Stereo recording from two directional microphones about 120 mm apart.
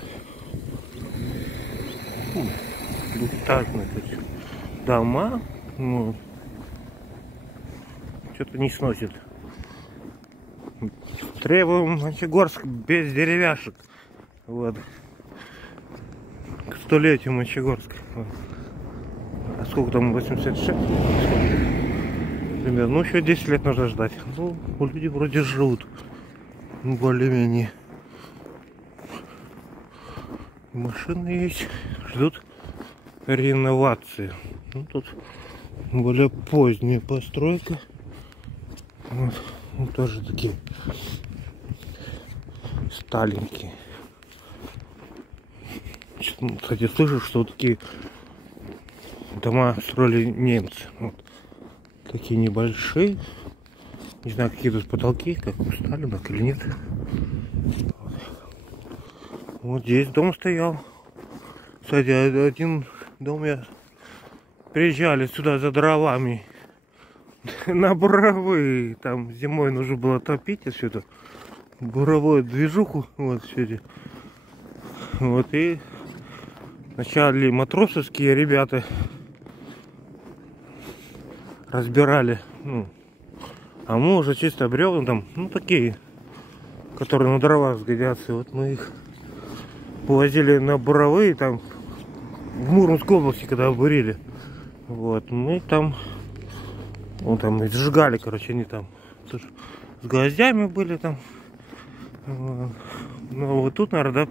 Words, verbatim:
Двухэтажные такие дома. Вот. Что-то не сносит. Требуем Мончегорск без деревяшек. Вот. К столетию Мончегорска. Вот. А сколько там, восемьдесят шесть? Примерно. Ну, еще десять лет нужно ждать. Ну, люди вроде живут. Ну, более-менее. Машины есть. Ждут реновации. Ну, тут более поздняя постройка. Вот. Ну, тоже такие сталенькие. Кстати, слышу, что вот такие дома строили немцы. Вот. Такие небольшие. Не знаю, какие тут потолки, как у Сталина или нет. Вот, вот здесь дом стоял. Кстати, один дом я приезжали сюда за дровами на буровые. Там зимой нужно было топить все это. Буровую движуху. Вот все эти. Вот и вначале матросовские ребята разбирали, ну, а мы уже чисто бревна там, ну, такие, которые на дрова сгодятся. Вот мы их повозили на буровые, там, в Мурманской области, когда бурили. Вот, мы там, ну, там, и сжигали, короче, они там тоже с гвоздями были там. Но вот тут, наверное, да,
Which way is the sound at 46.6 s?
35° left (ahead or behind).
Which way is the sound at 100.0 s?
5° left (ahead or behind).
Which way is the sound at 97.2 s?
30° left (ahead or behind).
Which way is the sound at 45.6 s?
25° left (ahead or behind).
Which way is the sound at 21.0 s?
75° left (ahead or behind).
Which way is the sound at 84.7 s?
20° left (ahead or behind).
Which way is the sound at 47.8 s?
30° left (ahead or behind).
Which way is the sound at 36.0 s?
70° left (ahead or behind).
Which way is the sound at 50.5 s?
5° left (ahead or behind).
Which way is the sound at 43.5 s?
20° left (ahead or behind).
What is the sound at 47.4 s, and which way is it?
Speech, 45° left (ahead or behind).